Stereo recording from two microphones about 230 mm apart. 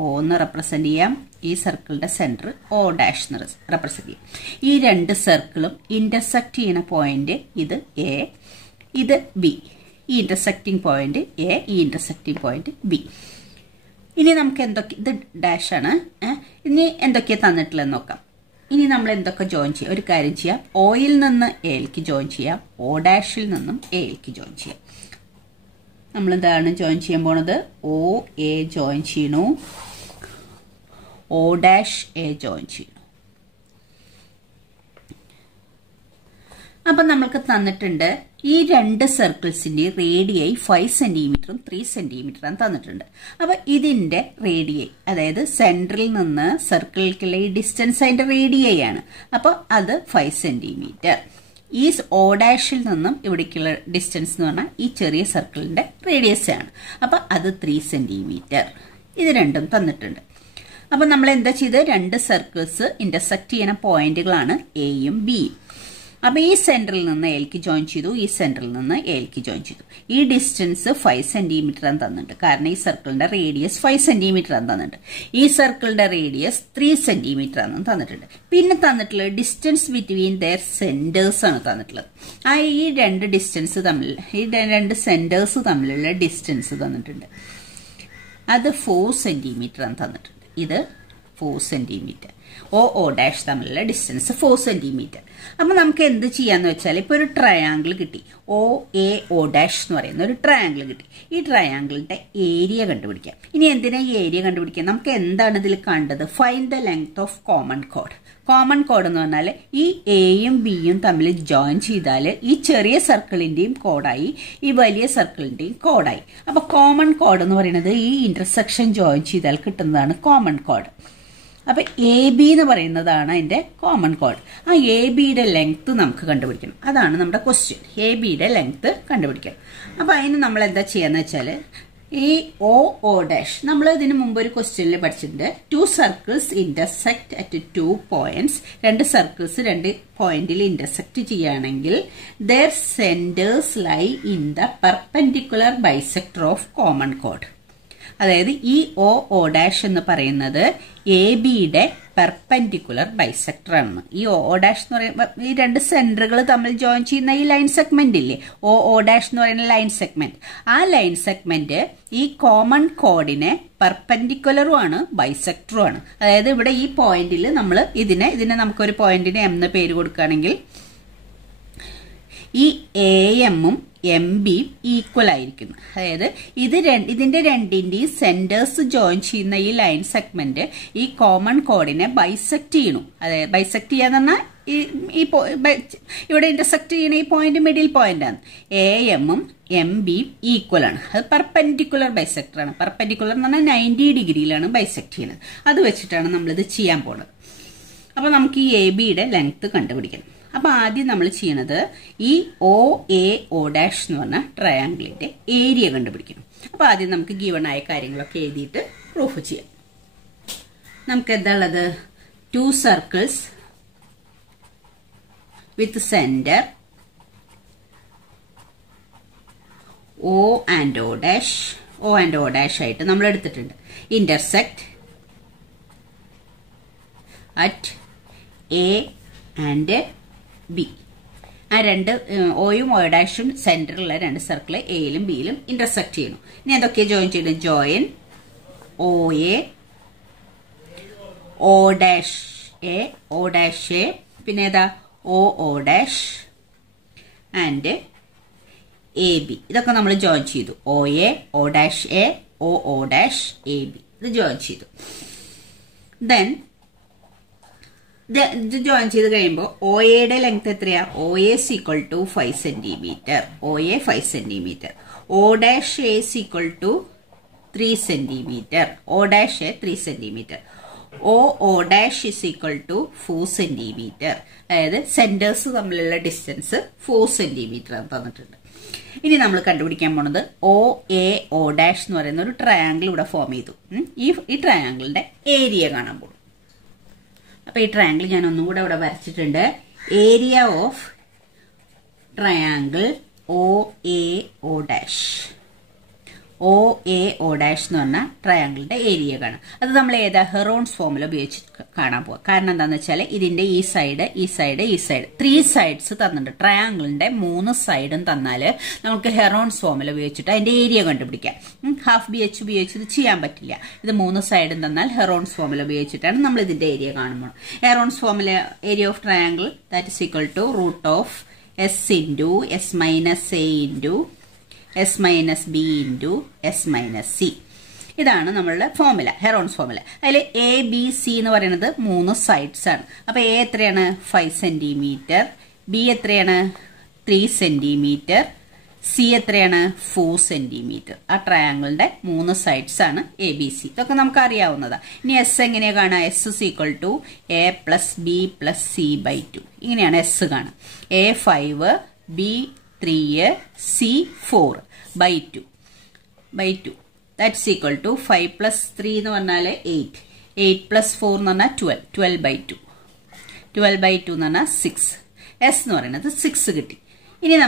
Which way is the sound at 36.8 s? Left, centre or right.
Right.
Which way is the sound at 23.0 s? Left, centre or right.
Right.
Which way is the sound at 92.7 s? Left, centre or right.
Right.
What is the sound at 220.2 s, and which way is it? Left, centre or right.
Speech, right.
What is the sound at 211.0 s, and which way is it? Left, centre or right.
Speech, right.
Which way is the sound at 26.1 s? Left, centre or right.
Right.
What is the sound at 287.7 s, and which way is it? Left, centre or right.
Speech, right.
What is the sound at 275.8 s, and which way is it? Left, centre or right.
Speech, right.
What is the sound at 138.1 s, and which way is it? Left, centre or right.
Speech, right.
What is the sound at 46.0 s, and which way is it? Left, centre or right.
Speech, right.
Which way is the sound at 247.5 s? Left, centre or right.
Right.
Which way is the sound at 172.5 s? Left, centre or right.
Right.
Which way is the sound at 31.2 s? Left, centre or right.
Right.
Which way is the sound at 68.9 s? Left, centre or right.
Right.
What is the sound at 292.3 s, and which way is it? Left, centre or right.
Speech, right.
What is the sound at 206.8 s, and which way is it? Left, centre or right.
Speech, right.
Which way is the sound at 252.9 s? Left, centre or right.
Right.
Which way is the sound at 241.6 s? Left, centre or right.
Right.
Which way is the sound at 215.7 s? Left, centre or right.
Right.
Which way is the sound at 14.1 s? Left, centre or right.
Right.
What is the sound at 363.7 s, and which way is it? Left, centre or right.
A woman's voice, right.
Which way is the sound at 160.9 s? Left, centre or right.
Right.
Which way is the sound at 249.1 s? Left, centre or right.
Right.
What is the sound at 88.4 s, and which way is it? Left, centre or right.
A woman's voice, right.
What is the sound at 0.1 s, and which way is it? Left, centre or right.
Speech, right.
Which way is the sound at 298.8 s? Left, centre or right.
Right.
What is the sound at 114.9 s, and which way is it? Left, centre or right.
A woman's voice, right.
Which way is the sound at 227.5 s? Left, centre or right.
Right.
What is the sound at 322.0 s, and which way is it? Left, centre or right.
Speech, right.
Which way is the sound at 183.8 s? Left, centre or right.
Right.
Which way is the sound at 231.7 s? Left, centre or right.
Right.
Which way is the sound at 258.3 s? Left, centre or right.
Right.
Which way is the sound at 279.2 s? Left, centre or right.
Right.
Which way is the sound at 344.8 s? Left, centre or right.
Right.